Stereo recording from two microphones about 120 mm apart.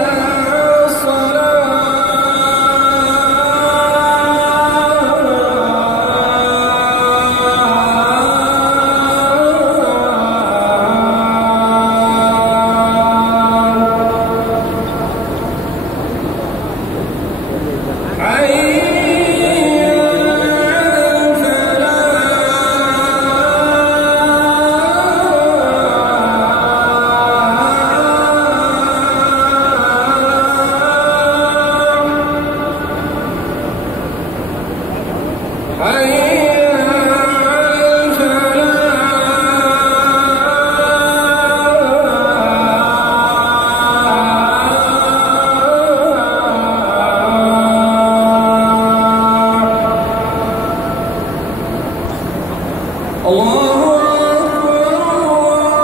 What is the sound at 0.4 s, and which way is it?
Music, 30° right (ahead or behind).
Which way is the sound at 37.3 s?
15° right (ahead or behind).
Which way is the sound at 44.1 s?
15° right (ahead or behind).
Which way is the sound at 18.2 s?
10° right (ahead or behind).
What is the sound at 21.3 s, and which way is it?
Music, 25° right (ahead or behind).